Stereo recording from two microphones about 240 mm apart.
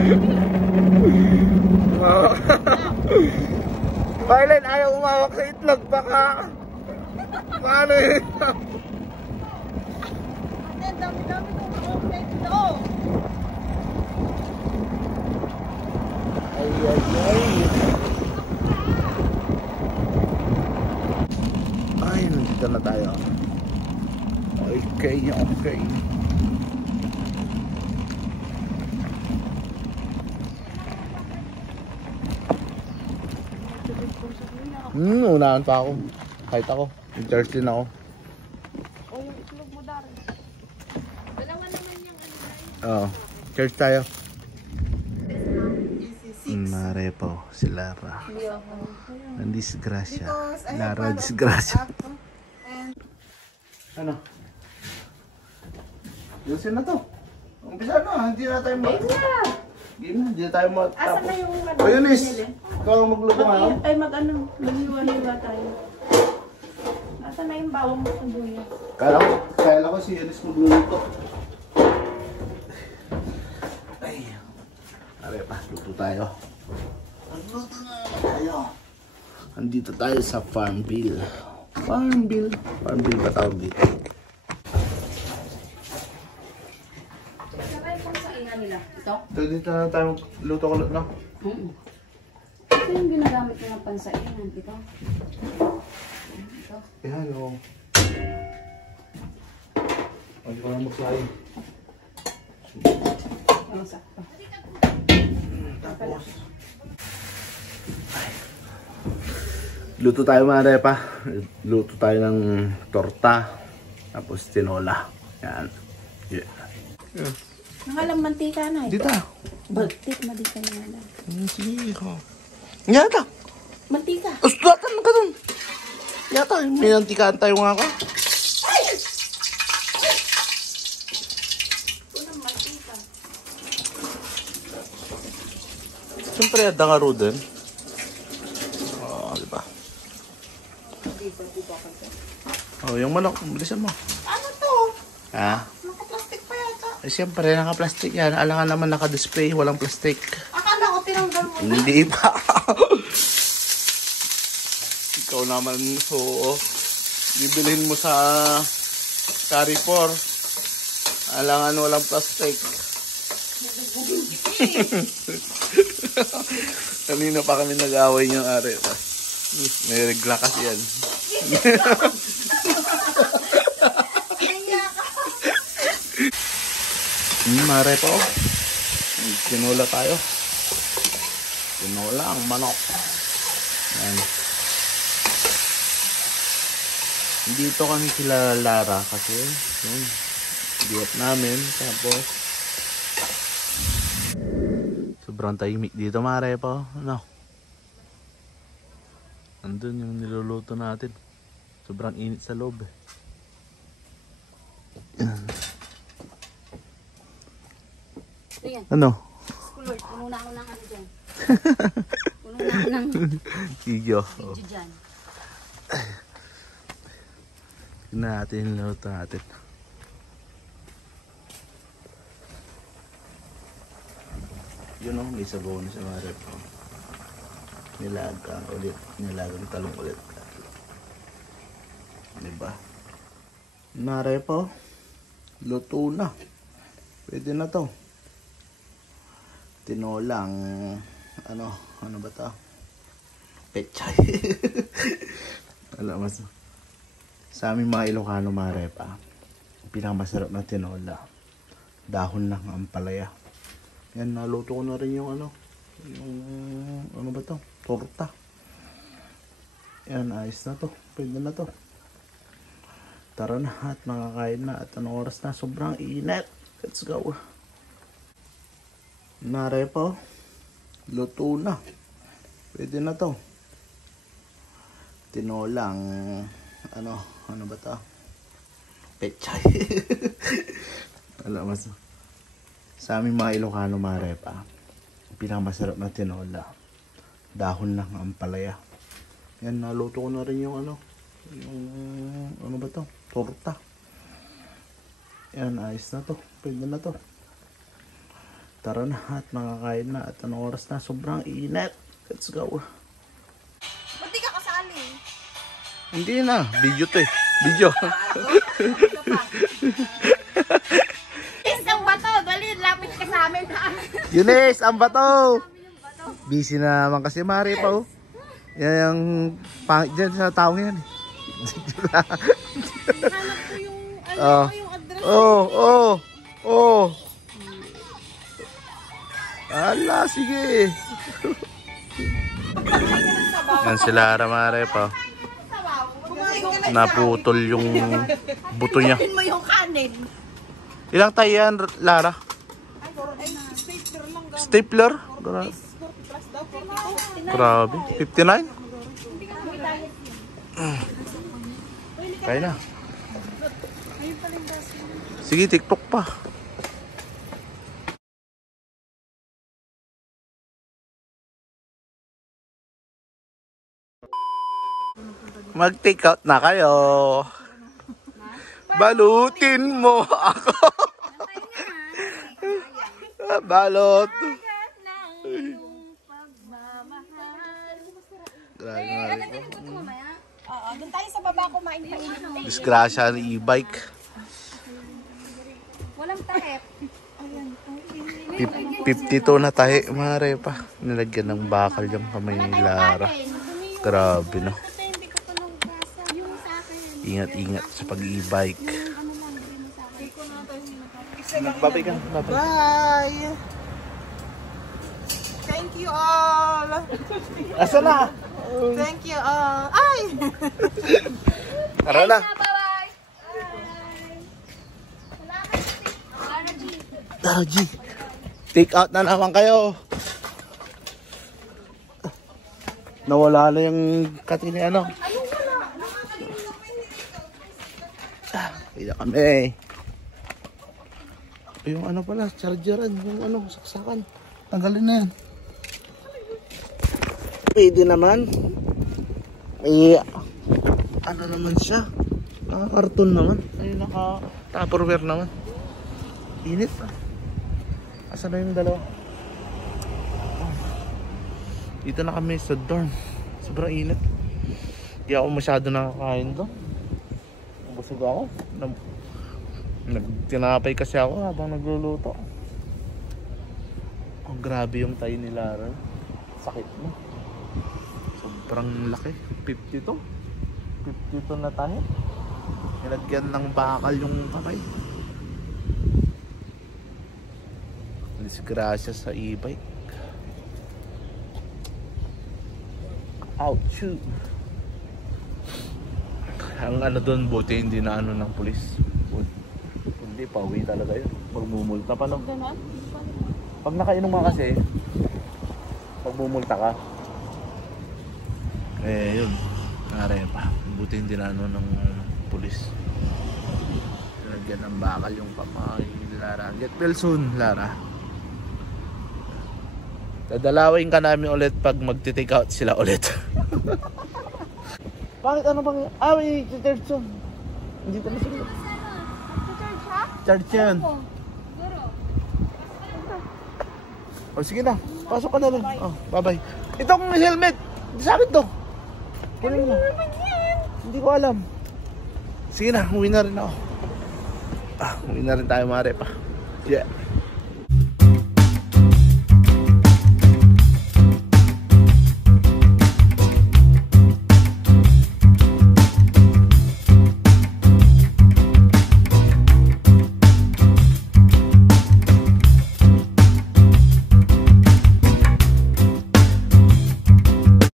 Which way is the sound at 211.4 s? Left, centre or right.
Centre.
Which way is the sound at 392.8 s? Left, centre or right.
Centre.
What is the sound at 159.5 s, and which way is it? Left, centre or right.
Speech, centre.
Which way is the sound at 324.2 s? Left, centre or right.
Centre.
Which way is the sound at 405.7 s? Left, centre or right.
Centre.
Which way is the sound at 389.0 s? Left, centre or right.
Centre.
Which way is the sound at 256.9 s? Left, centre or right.
Centre.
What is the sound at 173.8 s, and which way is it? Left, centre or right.
Chicken, left.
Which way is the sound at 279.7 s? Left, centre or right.
Centre.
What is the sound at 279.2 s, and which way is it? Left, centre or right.
Speech, centre.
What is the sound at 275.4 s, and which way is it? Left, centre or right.
Speech, centre.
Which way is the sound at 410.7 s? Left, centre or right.
Centre.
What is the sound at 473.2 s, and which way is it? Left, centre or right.
Speech, centre.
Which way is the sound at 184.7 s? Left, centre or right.
Centre.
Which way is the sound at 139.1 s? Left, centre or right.
Centre.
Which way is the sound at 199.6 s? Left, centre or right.
Centre.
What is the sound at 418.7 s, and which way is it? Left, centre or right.
A man's voice, centre.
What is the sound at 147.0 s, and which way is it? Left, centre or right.
Speech, centre.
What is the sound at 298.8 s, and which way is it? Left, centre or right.
Speech, centre.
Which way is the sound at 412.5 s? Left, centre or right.
Centre.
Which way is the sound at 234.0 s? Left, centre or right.
Centre.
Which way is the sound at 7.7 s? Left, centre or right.
Centre.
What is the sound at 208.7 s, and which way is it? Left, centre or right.
Speech, centre.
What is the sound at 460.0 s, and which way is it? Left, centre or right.
Speech, centre.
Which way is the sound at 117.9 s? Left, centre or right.
Centre.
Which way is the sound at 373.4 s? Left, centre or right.
Centre.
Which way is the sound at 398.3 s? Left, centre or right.
Centre.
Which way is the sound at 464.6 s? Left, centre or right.
Centre.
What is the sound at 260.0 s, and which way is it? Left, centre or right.
Speech, centre.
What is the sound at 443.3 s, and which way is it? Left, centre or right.
Speech, left.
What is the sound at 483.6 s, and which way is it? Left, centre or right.
Speech, centre.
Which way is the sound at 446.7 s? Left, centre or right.
Centre.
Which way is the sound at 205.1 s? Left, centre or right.
Centre.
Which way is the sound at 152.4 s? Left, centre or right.
Centre.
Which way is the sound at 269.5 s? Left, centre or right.
Centre.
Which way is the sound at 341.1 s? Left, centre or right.
Centre.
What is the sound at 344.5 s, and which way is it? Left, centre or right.
Speech, centre.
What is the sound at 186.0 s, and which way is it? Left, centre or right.
Sizzle, centre.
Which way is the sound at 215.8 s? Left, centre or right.
Centre.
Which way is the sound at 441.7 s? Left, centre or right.
Left.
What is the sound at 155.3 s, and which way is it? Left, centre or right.
Speech, centre.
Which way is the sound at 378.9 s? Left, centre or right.
Right.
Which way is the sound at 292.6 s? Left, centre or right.
Centre.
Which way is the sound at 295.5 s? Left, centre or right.
Centre.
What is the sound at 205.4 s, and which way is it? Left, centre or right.
Dishes, centre.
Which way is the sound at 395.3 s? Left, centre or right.
Centre.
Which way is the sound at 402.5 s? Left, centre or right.
Left.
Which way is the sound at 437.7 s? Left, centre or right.
Left.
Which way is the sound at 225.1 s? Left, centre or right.
Centre.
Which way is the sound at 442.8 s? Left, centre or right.
Left.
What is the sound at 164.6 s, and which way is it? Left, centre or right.
Speech, centre.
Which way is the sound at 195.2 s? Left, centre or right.
Centre.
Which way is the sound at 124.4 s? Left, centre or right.
Centre.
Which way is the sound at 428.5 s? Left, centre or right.
Centre.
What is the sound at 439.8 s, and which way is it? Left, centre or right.
Speech, centre.